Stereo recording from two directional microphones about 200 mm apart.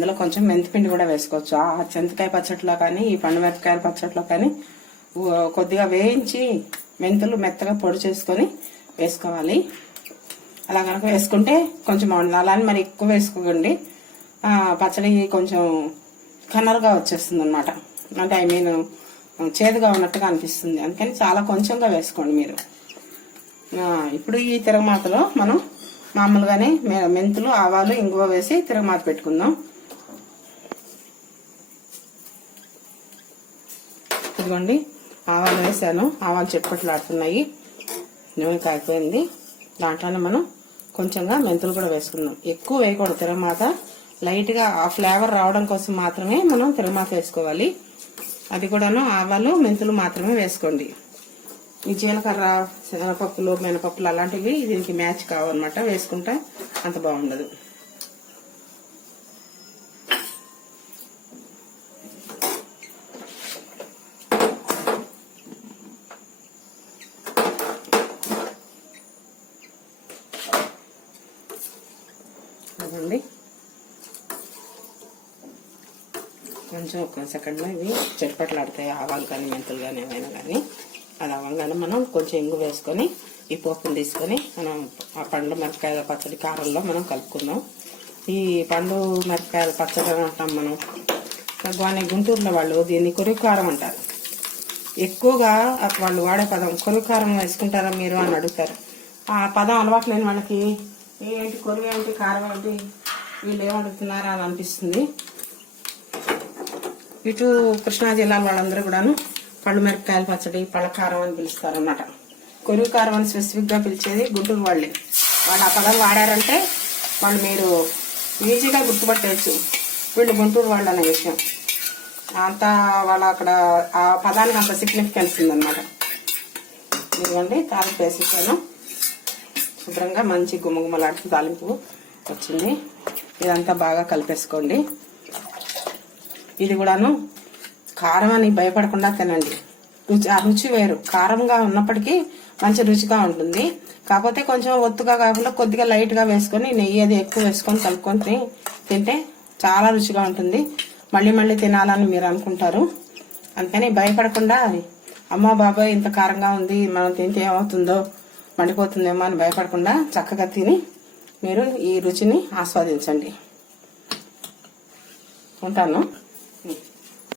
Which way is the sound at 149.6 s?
30° left (ahead or behind).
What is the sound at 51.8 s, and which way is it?
Speech, 25° left (ahead or behind).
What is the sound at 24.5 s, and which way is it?
Speech, 45° left (ahead or behind).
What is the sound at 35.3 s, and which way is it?
Speech, 30° left (ahead or behind).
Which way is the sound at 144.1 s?
30° left (ahead or behind).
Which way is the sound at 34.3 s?
30° left (ahead or behind).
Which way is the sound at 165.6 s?
25° left (ahead or behind).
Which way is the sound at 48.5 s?
35° left (ahead or behind).